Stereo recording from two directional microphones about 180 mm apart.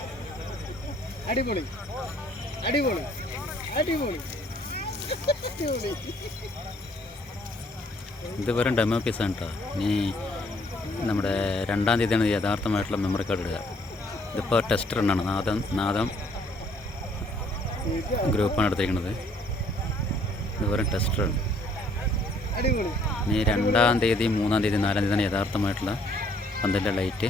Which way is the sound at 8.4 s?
5° left (ahead or behind).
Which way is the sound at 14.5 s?
5° left (ahead or behind).